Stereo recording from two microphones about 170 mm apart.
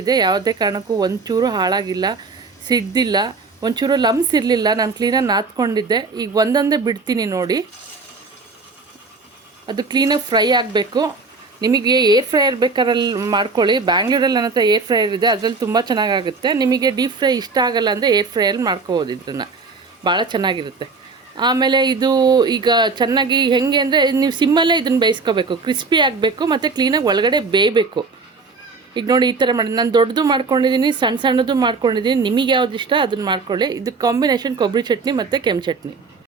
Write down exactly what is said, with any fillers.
ಇದೆ. ಯಾವುದೇ ಕಾರಣಕ್ಕೂ ಒಂಚೂರು ಹಾಳಾಗಿಲ್ಲ, ಸಿಡ್ದಿಲ್ಲ, ಒಂಚೂರು ಲಮ್ಸ್ ಇರಲಿಲ್ಲ. ನಾನು ಕ್ಲೀನಾಗಿ ನಾದ್ಕೊಂಡಿದ್ದೆ. ಈಗ ಒಂದೊಂದೇ ಬಿಡ್ತೀನಿ ನೋಡಿ. ಅದು ಕ್ಲೀನಾಗಿ ಫ್ರೈ ಆಗಬೇಕು. ನಿಮಗೆ ಏರ್ ಫ್ರೈಯರ್ ಬೇಕಾರಲ್ಲಿ ಮಾಡ್ಕೊಳ್ಳಿ. ಬ್ಯಾಂಗ್ಳೂರಲ್ಲಿ ನನ್ನ ಹತ್ರ ಏರ್ ಫ್ರೈಯರ್ ಇದೆ, ಅದರಲ್ಲಿ ತುಂಬ ಚೆನ್ನಾಗಾಗುತ್ತೆ. ನಿಮಗೆ ಡೀಪ್ ಫ್ರೈ ಇಷ್ಟ ಆಗಲ್ಲ ಅಂದರೆ ಏರ್ ಫ್ರೈಯಲ್ಲಿ ಮಾಡ್ಕೋಬೋದು. ಇದನ್ನು ಭಾಳ ಚೆನ್ನಾಗಿರುತ್ತೆ. ಆಮೇಲೆ ಇದು ಈಗ ಚೆನ್ನಾಗಿ ಹೆಂಗೆ ಅಂದರೆ ನೀವು ಸಿಮ್ಮಲ್ಲೇ ಇದನ್ನು ಬೇಯಿಸ್ಕೋಬೇಕು. ಕ್ರಿಸ್ಪಿ ಆಗಬೇಕು ಮತ್ತು ಕ್ಲೀನಾಗಿ ಒಳಗಡೆ ಬೇಯಬೇಕು. ಈಗ ನೋಡಿ ಈ ಥರ ಮಾಡಿ ನಾನು ದೊಡ್ಡದು ಮಾಡ್ಕೊಂಡಿದ್ದೀನಿ, ಸಣ್ಣ ಸಣ್ಣದು ಮಾಡ್ಕೊಂಡಿದ್ದೀನಿ. ನಿಮಗೆ ಯಾವ್ದು ಇಷ್ಟ ಅದನ್ನು ಮಾಡ್ಕೊಳ್ಳಿ. ಇದು ಕಾಂಬಿನೇಷನ್ ಕೊಬ್ಬರಿ ಚಟ್ನಿ ಮತ್ತು ಕೆಂಪು ಚಟ್ನಿ.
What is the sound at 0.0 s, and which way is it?
Speech, 25° right (ahead or behind).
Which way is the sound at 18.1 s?
25° right (ahead or behind).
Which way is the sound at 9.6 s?
25° right (ahead or behind).